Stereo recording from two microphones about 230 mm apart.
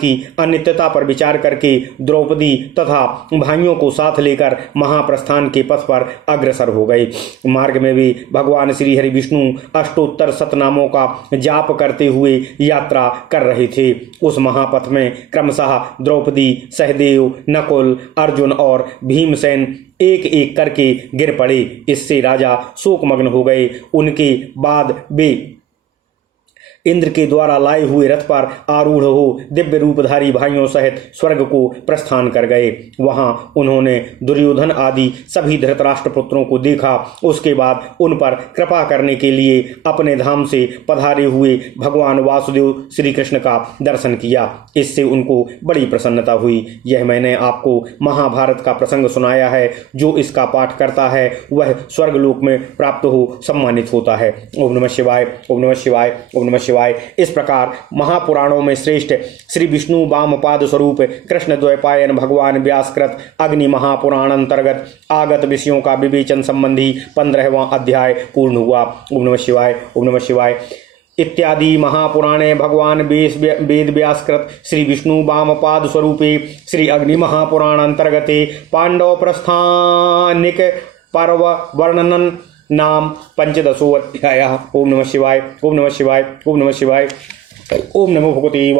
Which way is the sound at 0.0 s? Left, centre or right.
Centre.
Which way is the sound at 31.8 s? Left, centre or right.
Centre.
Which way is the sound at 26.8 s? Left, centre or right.
Centre.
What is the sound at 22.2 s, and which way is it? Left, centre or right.
Speech, centre.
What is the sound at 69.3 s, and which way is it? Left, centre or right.
Speech, left.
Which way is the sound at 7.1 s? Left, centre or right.
Left.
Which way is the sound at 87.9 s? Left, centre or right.
Left.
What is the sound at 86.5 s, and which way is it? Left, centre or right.
Speech, left.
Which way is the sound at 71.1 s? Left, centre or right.
Left.